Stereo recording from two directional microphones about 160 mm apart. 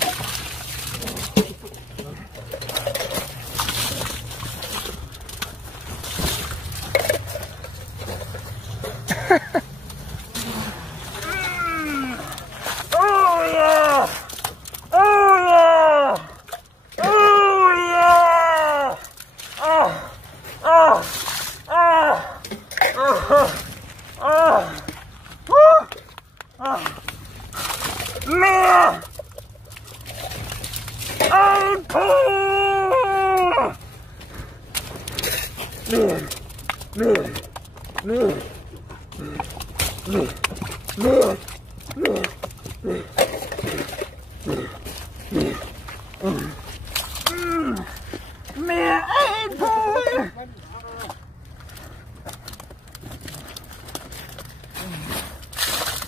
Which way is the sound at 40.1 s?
5° right (ahead or behind).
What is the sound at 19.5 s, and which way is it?
Mechanisms, centre (ahead or behind).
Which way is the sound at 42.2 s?
5° left (ahead or behind).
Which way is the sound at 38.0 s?
Centre (ahead or behind).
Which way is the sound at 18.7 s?
Centre (ahead or behind).